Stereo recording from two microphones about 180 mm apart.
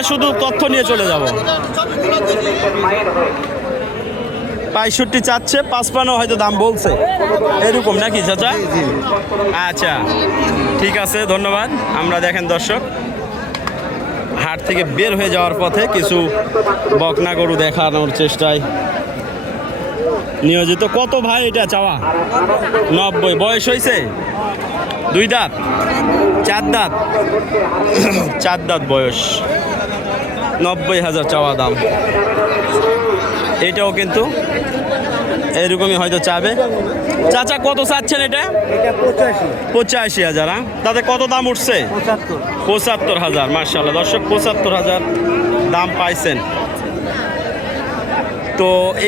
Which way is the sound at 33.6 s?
10° right (ahead or behind).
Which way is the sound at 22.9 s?
40° right (ahead or behind).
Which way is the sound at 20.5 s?
50° right (ahead or behind).